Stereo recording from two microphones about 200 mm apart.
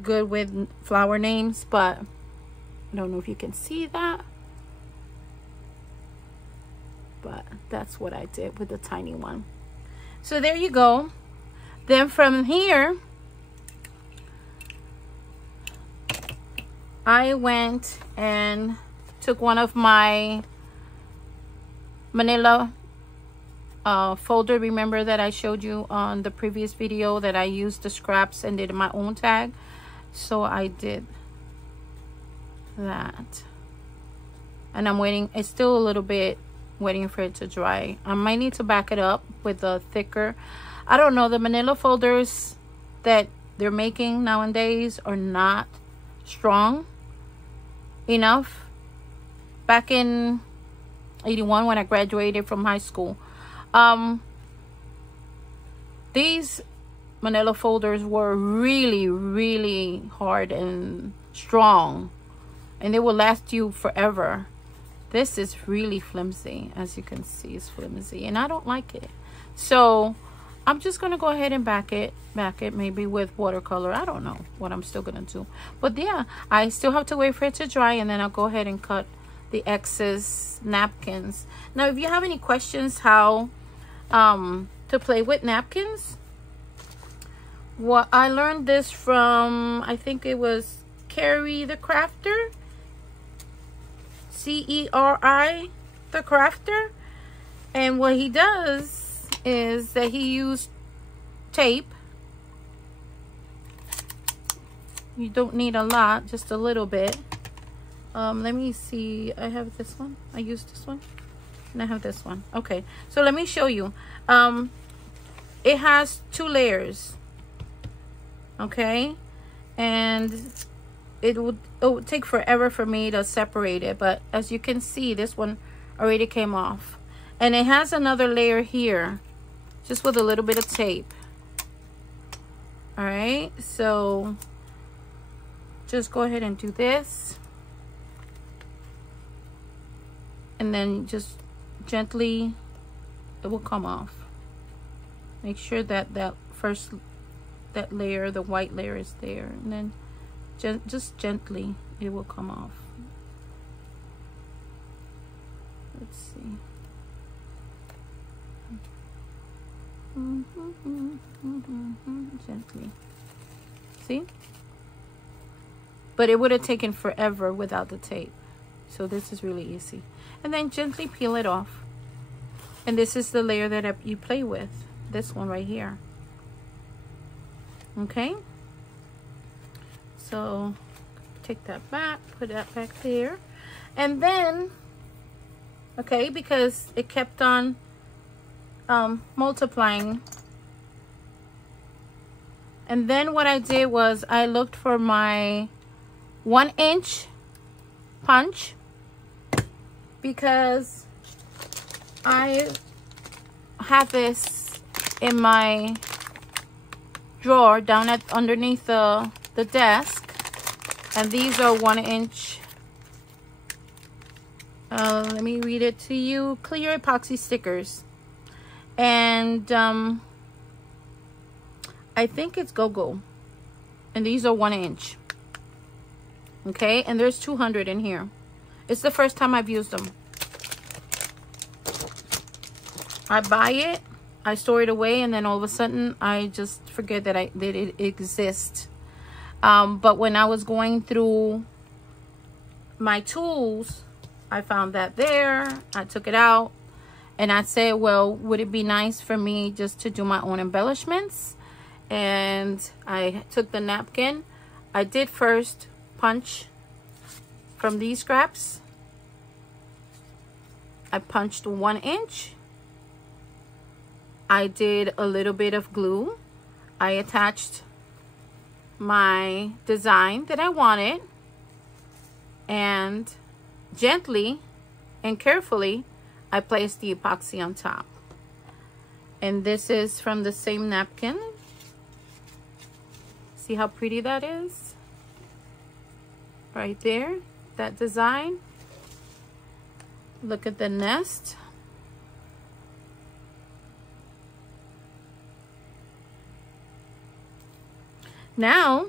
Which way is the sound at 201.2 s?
25° left (ahead or behind).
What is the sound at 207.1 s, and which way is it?
Speech, 5° right (ahead or behind).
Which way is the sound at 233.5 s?
Centre (ahead or behind).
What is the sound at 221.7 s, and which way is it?
Speech, 5° right (ahead or behind).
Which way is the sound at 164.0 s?
Centre (ahead or behind).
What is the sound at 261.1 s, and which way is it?
A woman's voice, centre (ahead or behind).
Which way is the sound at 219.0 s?
Centre (ahead or behind).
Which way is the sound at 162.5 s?
5° left (ahead or behind).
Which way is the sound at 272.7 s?
Centre (ahead or behind).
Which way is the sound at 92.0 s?
5° right (ahead or behind).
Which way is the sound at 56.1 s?
Centre (ahead or behind).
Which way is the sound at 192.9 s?
Centre (ahead or behind).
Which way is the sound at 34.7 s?
5° right (ahead or behind).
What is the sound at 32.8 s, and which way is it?
A woman's voice, centre (ahead or behind).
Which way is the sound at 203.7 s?
Centre (ahead or behind).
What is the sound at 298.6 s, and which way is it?
A woman's voice, centre (ahead or behind).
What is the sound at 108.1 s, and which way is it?
A woman's voice, 5° right (ahead or behind).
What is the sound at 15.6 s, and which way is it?
Computer keyboard, centre (ahead or behind).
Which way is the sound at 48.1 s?
Centre (ahead or behind).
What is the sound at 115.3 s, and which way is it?
A woman's voice, centre (ahead or behind).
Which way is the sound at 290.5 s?
5° right (ahead or behind).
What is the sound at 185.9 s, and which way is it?
Speech, 5° left (ahead or behind).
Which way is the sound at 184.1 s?
5° left (ahead or behind).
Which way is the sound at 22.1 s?
Centre (ahead or behind).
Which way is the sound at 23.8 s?
Centre (ahead or behind).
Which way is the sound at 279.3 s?
5° right (ahead or behind).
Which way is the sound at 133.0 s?
Centre (ahead or behind).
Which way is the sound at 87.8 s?
5° left (ahead or behind).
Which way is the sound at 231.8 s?
25° left (ahead or behind).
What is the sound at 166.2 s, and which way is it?
Speech, centre (ahead or behind).